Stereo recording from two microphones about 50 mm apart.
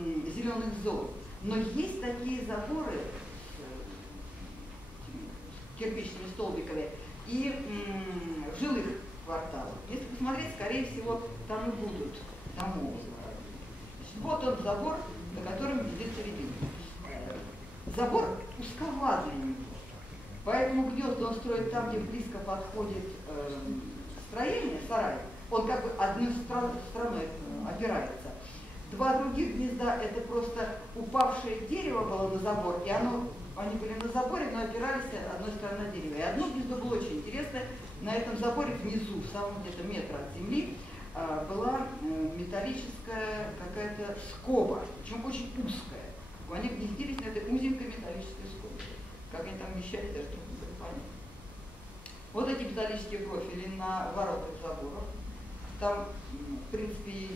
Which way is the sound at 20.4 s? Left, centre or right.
Left.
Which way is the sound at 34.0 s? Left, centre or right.
Left.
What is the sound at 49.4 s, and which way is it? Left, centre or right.
A man's voice, left.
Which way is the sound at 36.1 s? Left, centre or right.
Left.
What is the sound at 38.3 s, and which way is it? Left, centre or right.
Speech, left.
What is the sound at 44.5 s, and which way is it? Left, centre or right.
Speech, left.